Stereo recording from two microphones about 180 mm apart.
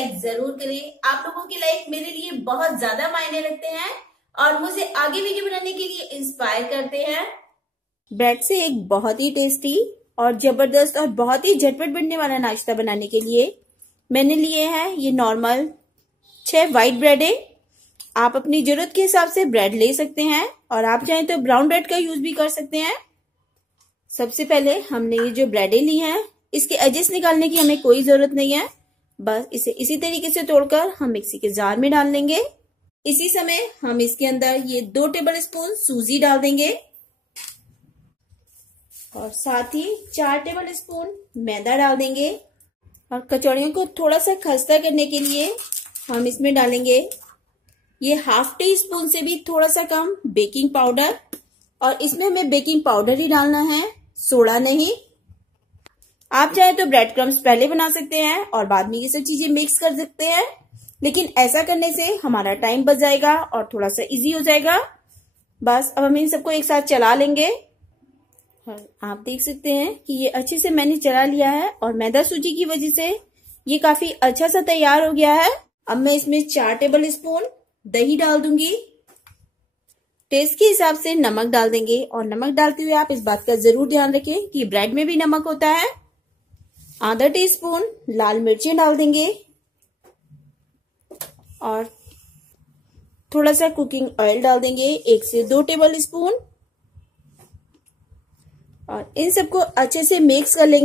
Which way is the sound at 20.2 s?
10° left (ahead or behind).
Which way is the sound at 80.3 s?
Centre (ahead or behind).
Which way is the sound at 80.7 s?
Centre (ahead or behind).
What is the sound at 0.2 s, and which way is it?
A woman's voice, centre (ahead or behind).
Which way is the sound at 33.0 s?
40° left (ahead or behind).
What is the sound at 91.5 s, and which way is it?
Speech, centre (ahead or behind).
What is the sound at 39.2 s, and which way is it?
A woman's voice, 45° left (ahead or behind).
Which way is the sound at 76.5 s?
45° left (ahead or behind).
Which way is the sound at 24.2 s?
10° left (ahead or behind).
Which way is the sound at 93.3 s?
5° left (ahead or behind).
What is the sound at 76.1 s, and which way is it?
A woman's voice, 30° left (ahead or behind).